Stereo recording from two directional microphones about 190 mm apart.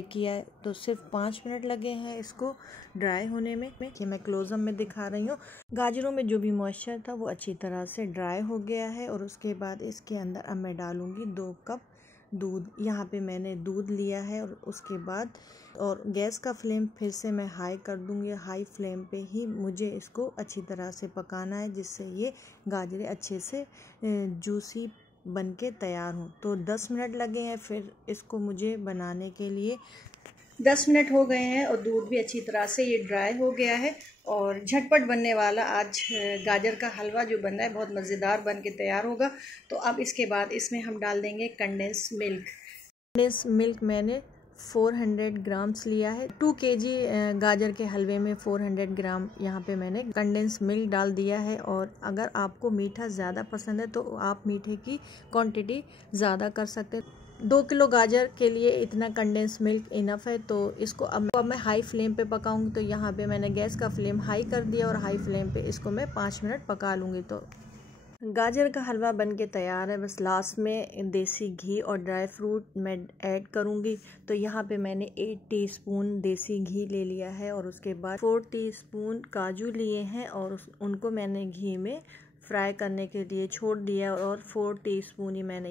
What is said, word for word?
किया है तो सिर्फ पाँच मिनट लगे हैं इसको ड्राई होने में। कि मैं क्लोजअप में दिखा रही हूँ, गाजरों में जो भी मॉइस्चर था वो अच्छी तरह से ड्राई हो गया है। और उसके बाद इसके अंदर अब मैं डालूँगी दो कप दूध। यहाँ पे मैंने दूध लिया है और उसके बाद और गैस का फ्लेम फिर से मैं हाई कर दूँगी। हाई फ्लेम पे ही मुझे इसको अच्छी तरह से पकाना है जिससे ये गाजरें अच्छे से जूसी बन के तैयार हों। तो दस मिनट लगे हैं फिर इसको मुझे बनाने के लिए। दस मिनट हो गए हैं और दूध भी अच्छी तरह से ये ड्राई हो गया है और झटपट बनने वाला आज गाजर का हलवा जो बन रहा है बहुत मज़ेदार बन के तैयार होगा। तो अब इसके बाद इसमें हम डाल देंगे कंडेंस मिल्क। कंडेंस मिल्क मैंने चार सौ ग्राम्स लिया है। टू केजी गाजर के हलवे में चार सौ ग्राम यहाँ पे मैंने कंडेंस मिल्क डाल दिया है। और अगर आपको मीठा ज़्यादा पसंद है तो आप मीठे की क्वांटिटी ज़्यादा कर सकते हैं। दो किलो गाजर के लिए इतना कंडेंस मिल्क इनफ है। तो इसको अब अब मैं हाई फ्लेम पे पकाऊंगी। तो यहाँ पे मैंने गैस का फ्लेम हाई कर दिया और हाई फ्लेम पे इसको मैं पाँच मिनट पका लूँगी। तो गाजर का हलवा बन के तैयार है। बस लास्ट में देसी घी और ड्राई फ्रूट मैं ऐड करूँगी। तो यहाँ पे मैंने एट टीस्पून देसी घी ले लिया है और उसके बाद फोर टीस्पून काजू लिए हैं और उस, उनको मैंने घी में फ्राई करने के लिए छोड़ दिया और फोर टीस्पून ही मैंने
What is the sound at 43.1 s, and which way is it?
Speech, 25° left (ahead or behind).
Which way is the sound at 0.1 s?
30° left (ahead or behind).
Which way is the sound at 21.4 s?
15° left (ahead or behind).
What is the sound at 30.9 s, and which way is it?
Speech, 5° left (ahead or behind).